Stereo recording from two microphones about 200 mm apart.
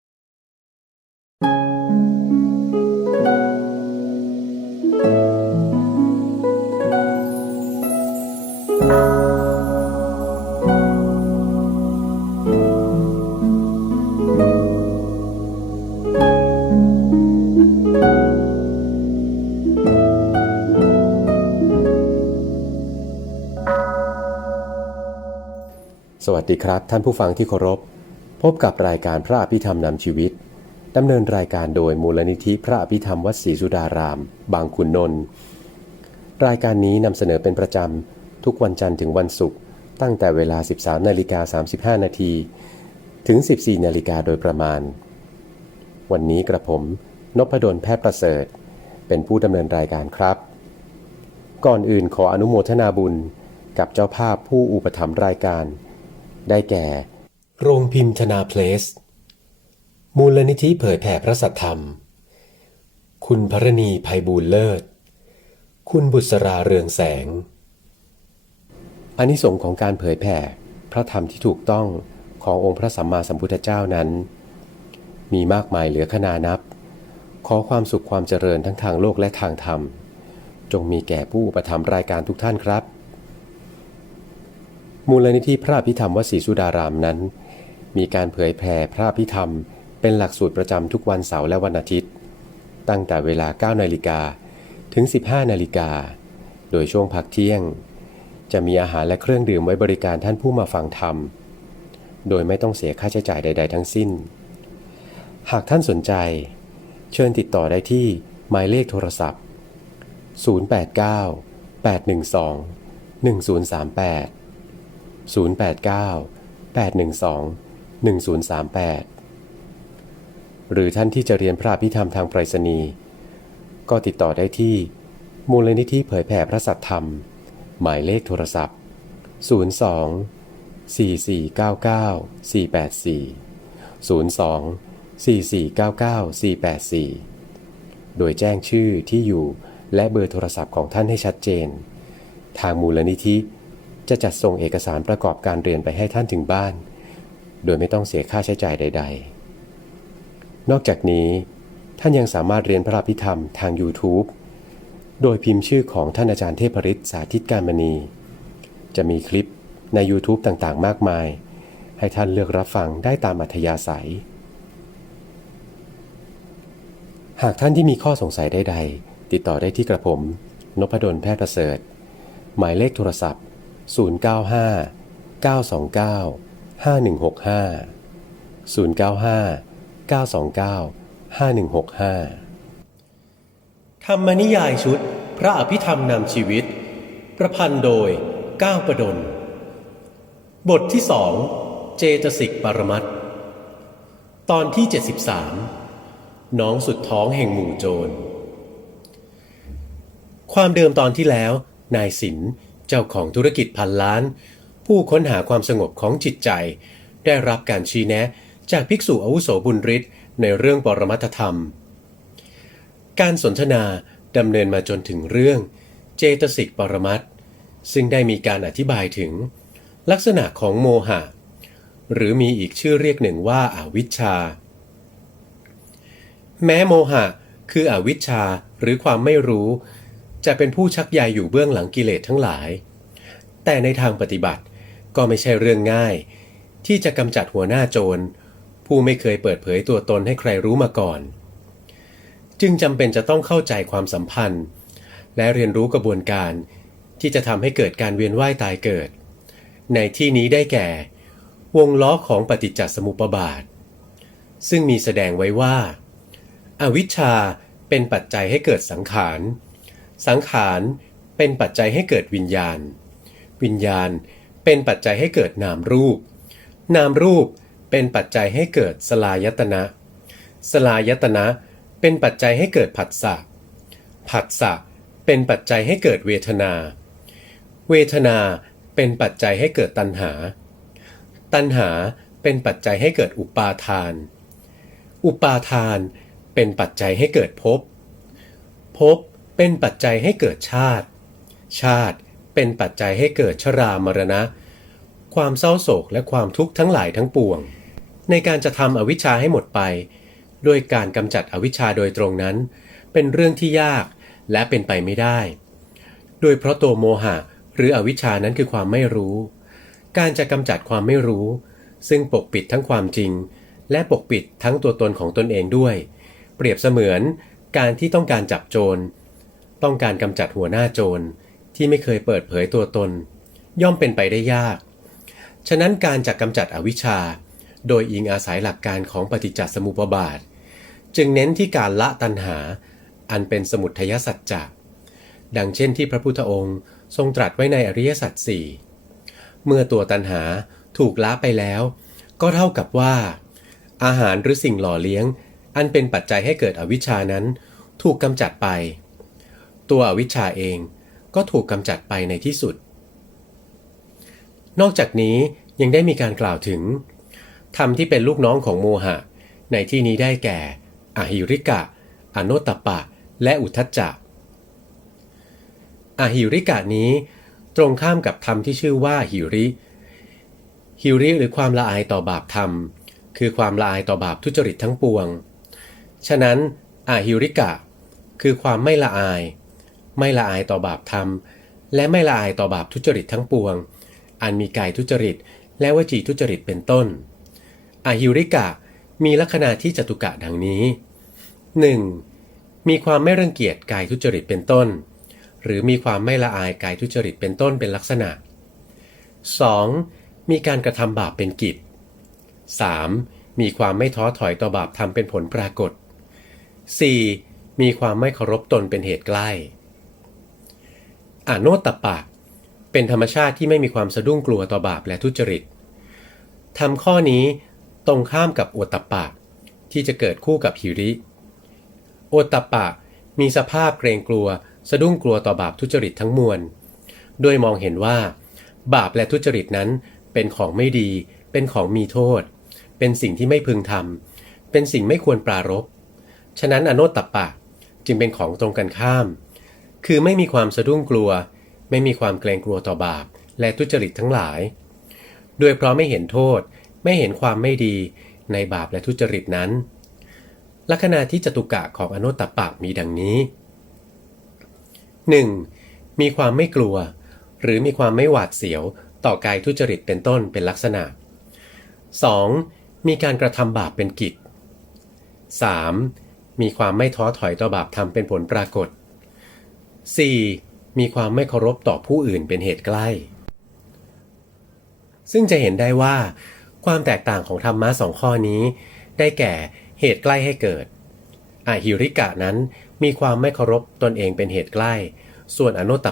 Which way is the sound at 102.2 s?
25° left (ahead or behind).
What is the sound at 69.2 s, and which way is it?
Speech, 25° left (ahead or behind).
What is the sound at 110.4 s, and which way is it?
Speech, 20° left (ahead or behind).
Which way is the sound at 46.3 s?
15° left (ahead or behind).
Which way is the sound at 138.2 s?
20° left (ahead or behind).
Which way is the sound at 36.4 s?
15° left (ahead or behind).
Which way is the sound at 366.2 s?
Centre (ahead or behind).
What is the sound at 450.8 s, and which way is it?
Speech, centre (ahead or behind).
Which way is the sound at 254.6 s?
5° right (ahead or behind).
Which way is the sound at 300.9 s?
5° right (ahead or behind).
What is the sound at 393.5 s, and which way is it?
Speech, centre (ahead or behind).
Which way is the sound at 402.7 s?
Centre (ahead or behind).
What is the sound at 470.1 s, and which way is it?
Speech, 5° right (ahead or behind).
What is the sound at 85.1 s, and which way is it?
Speech, 20° left (ahead or behind).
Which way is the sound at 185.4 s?
Centre (ahead or behind).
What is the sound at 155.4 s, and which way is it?
Speech, 20° left (ahead or behind).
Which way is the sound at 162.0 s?
20° left (ahead or behind).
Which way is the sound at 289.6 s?
5° right (ahead or behind).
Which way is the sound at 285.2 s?
5° right (ahead or behind).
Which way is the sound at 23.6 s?
Centre (ahead or behind).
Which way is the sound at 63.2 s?
25° left (ahead or behind).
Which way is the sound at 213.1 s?
5° right (ahead or behind).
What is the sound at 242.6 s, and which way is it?
Speech, 5° right (ahead or behind).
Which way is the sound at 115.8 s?
25° left (ahead or behind).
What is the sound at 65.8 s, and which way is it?
Speech, 20° left (ahead or behind).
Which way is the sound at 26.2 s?
20° left (ahead or behind).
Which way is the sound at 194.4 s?
5° right (ahead or behind).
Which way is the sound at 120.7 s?
20° left (ahead or behind).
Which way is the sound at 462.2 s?
5° right (ahead or behind).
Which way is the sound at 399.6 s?
5° right (ahead or behind).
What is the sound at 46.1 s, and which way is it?
Speech, 15° left (ahead or behind).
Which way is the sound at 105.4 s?
25° left (ahead or behind).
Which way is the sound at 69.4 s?
20° left (ahead or behind).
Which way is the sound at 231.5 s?
5° right (ahead or behind).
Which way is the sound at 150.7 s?
20° left (ahead or behind).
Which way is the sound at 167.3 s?
25° left (ahead or behind).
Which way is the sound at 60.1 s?
25° left (ahead or behind).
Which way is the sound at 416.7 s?
5° right (ahead or behind).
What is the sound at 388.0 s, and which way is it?
Speech, 5° right (ahead or behind).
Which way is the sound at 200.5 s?
5° right (ahead or behind).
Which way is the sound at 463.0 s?
5° right (ahead or behind).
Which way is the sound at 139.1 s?
20° left (ahead or behind).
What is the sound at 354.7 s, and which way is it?
Speech, 5° right (ahead or behind).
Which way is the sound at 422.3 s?
5° right (ahead or behind).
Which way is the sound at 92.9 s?
25° left (ahead or behind).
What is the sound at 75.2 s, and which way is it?
Speech, 20° left (ahead or behind).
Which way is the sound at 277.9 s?
5° right (ahead or behind).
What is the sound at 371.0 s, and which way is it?
Speech, centre (ahead or behind).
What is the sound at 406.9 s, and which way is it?
Speech, 5° right (ahead or behind).